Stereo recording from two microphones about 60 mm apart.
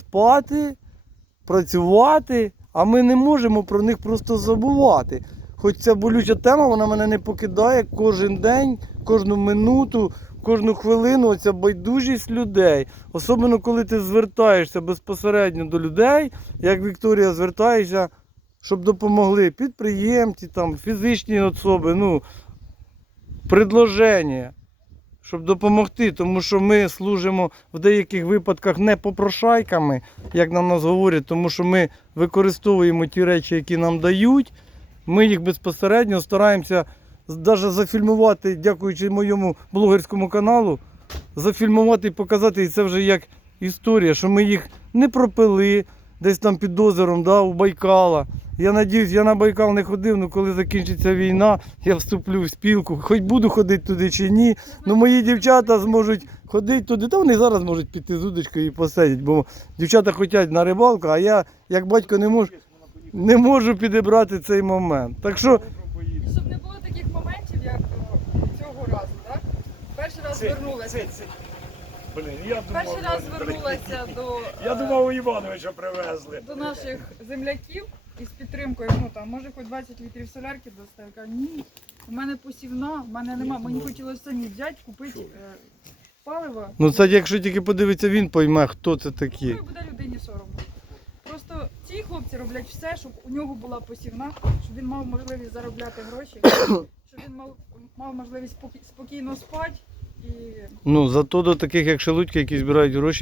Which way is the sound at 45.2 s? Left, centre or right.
Right.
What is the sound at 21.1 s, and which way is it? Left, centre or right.
Speech, centre.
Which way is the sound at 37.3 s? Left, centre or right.
Right.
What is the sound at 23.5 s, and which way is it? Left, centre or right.
Speech, right.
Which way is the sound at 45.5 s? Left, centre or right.
Right.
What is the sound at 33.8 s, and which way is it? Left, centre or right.
Speech, centre.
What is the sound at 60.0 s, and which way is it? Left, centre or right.
Speech, right.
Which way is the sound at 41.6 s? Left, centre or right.
Right.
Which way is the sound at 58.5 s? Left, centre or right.
Right.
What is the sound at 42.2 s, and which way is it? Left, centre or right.
Speech, right.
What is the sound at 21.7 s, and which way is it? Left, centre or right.
Speech, right.